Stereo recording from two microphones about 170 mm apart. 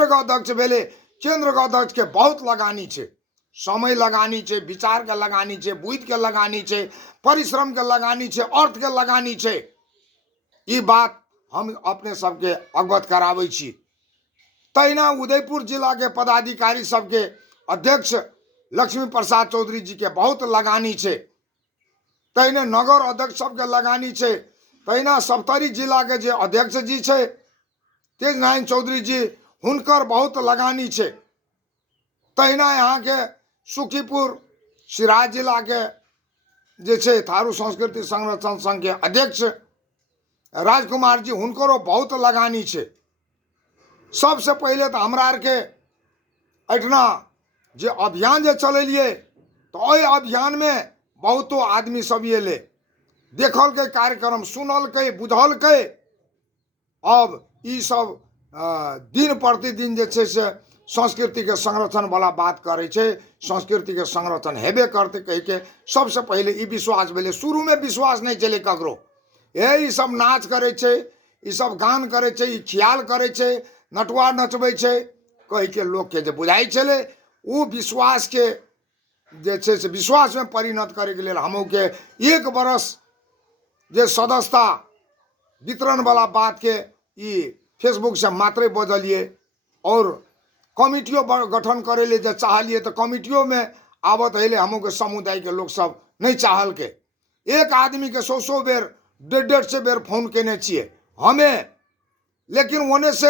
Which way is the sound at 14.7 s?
15° right (ahead or behind).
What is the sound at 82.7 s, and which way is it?
Speech, 15° right (ahead or behind).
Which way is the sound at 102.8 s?
40° right (ahead or behind).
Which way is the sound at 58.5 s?
40° right (ahead or behind).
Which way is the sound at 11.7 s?
20° right (ahead or behind).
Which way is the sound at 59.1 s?
15° right (ahead or behind).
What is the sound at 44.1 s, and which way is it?
A man's voice, 15° right (ahead or behind).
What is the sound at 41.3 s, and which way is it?
A man's voice, 20° right (ahead or behind).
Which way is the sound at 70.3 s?
15° right (ahead or behind).